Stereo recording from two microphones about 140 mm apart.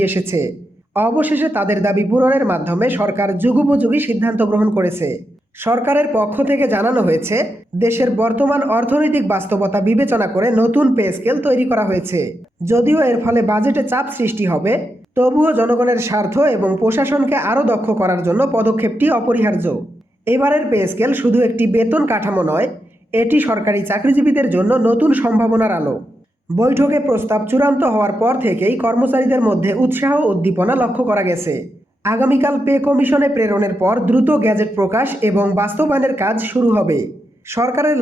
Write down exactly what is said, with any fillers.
এসেছে। অবশেষে তাদের দাবি পূরণের মাধ্যমে সরকার যুগোপযোগী সিদ্ধান্ত গ্রহণ করেছে। সরকারের পক্ষ থেকে জানানো হয়েছে, দেশের বর্তমান অর্থনৈতিক বাস্তবতা বিবেচনা করে নতুন পে স্কেল তৈরি করা হয়েছে। যদিও এর ফলে বাজেটে চাপ সৃষ্টি হবে, তবুও জনগণের স্বার্থ এবং প্রশাসনকে আরও দক্ষ করার জন্য পদক্ষেপটি অপরিহার্য। এবারের পে স্কেল শুধু একটি বেতন কাঠামো নয়, এটি সরকারি চাকরিজীবীদের জন্য নতুন সম্ভাবনার আলো। বৈঠকে প্রস্তাব চূড়ান্ত হওয়ার পর থেকেই কর্মচারীদের মধ্যে উৎসাহ উদ্দীপনা লক্ষ্য করা গেছে। আগামীকাল পে কমিশনে প্রেরণের পর দ্রুত গ্যাজেট প্রকাশ এবং বাস্তবায়নের কাজ শুরু হবে। সরকারের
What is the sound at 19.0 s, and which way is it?
A man's voice, 15° right (ahead or behind).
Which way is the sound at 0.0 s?
15° right (ahead or behind).